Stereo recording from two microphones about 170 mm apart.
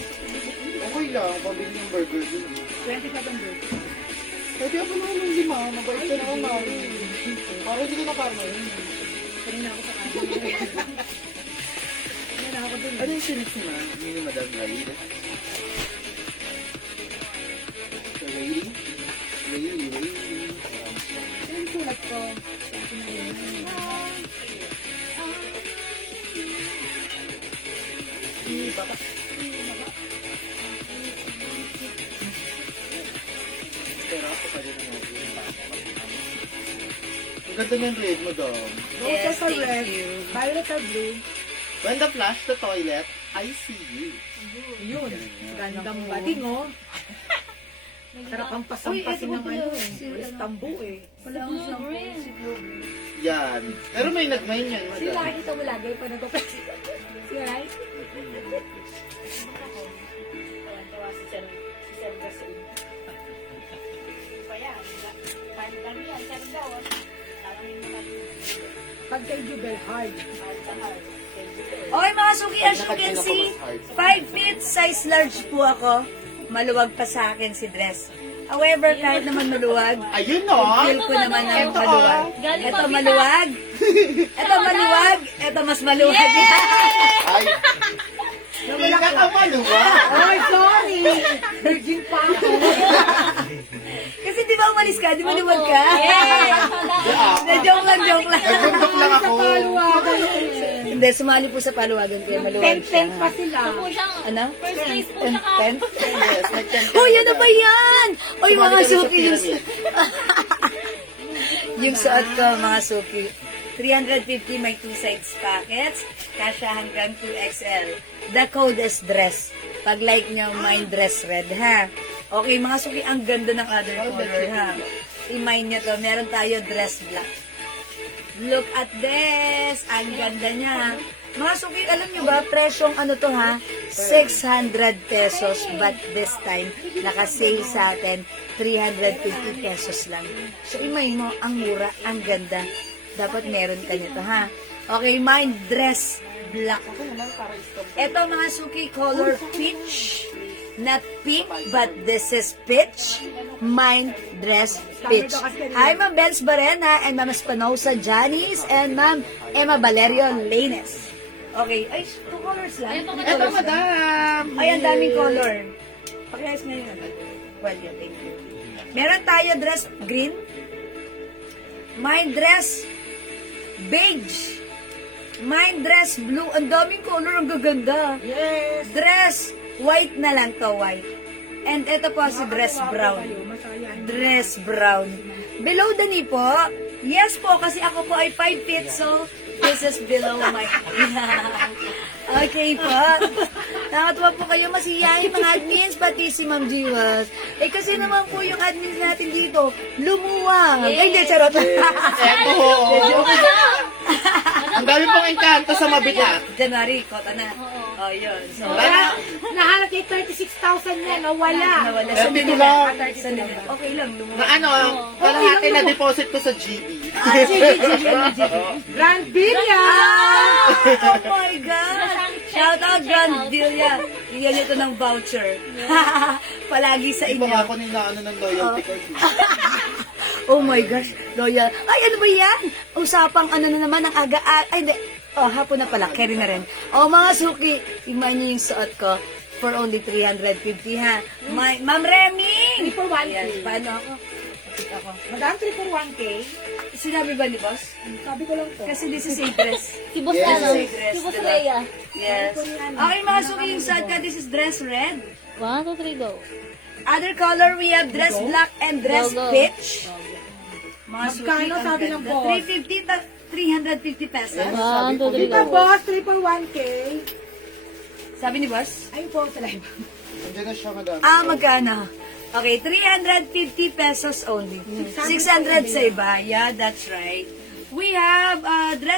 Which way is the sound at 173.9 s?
15° right (ahead or behind).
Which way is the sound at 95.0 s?
10° right (ahead or behind).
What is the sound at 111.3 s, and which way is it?
A woman's voice, 25° right (ahead or behind).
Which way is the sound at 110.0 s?
25° right (ahead or behind).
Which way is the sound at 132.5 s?
20° right (ahead or behind).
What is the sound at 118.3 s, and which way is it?
Speech, 15° right (ahead or behind).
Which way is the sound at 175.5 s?
15° right (ahead or behind).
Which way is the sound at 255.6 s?
30° right (ahead or behind).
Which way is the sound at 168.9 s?
15° right (ahead or behind).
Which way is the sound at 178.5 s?
15° right (ahead or behind).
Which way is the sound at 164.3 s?
10° right (ahead or behind).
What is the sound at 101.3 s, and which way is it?
Speech, 25° right (ahead or behind).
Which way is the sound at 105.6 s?
20° right (ahead or behind).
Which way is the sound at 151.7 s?
15° right (ahead or behind).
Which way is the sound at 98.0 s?
10° right (ahead or behind).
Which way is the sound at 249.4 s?
30° right (ahead or behind).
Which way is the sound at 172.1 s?
15° right (ahead or behind).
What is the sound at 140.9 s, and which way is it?
Speech, 15° right (ahead or behind).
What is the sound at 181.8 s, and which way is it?
A woman's voice, 15° right (ahead or behind).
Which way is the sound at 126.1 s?
15° right (ahead or behind).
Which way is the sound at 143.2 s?
15° right (ahead or behind).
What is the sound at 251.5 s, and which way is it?
A woman's voice, 30° right (ahead or behind).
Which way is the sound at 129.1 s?
10° right (ahead or behind).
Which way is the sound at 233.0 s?
20° right (ahead or behind).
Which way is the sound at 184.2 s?
15° right (ahead or behind).